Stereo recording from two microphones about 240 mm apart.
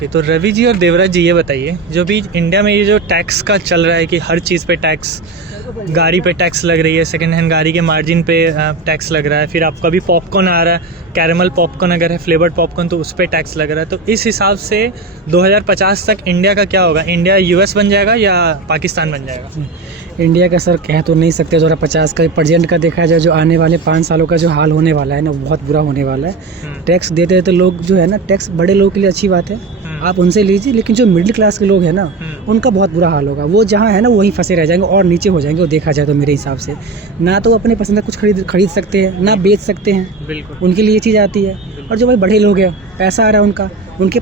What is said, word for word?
तो रवि जी और देवराज जी ये बताइए, जो भी इंडिया में ये जो टैक्स का चल रहा है कि हर चीज़ पे टैक्स, गाड़ी पे टैक्स लग रही है, सेकंड हैंड गाड़ी के मार्जिन पे टैक्स लग रहा है, फिर आपका भी पॉपकॉर्न आ रहा है, कैरेमल पॉपकॉर्न अगर है फ्लेवर्ड पॉपकॉर्न तो उस पर टैक्स लग रहा है। तो इस हिसाब से दो हज़ार पचास तक इंडिया का क्या होगा? इंडिया यूएस बन जाएगा या पाकिस्तान बन जाएगा? इंडिया का सर कह तो नहीं सकते। दो हज़ार पचास का प्रेजेंट का देखा जाए, जो आने वाले पाँच सालों का जो हाल होने वाला है ना, बहुत बुरा होने वाला है। टैक्स देते हैं तो लोग जो है ना, टैक्स बड़े लोगों के लिए अच्छी बात है, आप उनसे लीजिए, लेकिन जो मिडिल क्लास के लोग हैं ना, उनका बहुत बुरा हाल होगा। वो जहाँ है ना वहीं फंसे रह जाएंगे और नीचे हो जाएंगे। वो देखा जाए तो मेरे हिसाब से ना तो अपने पसंद का कुछ खरीद खरीद सकते हैं, ना बेच सकते हैं, बिल्कुल उनके लिए ये चीज़ आती है। और जो भाई बड़े लोग हैं, पैसा आ रहा है उनका, उनके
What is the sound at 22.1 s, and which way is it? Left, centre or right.
Speech, right.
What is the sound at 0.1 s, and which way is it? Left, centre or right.
Speech, right.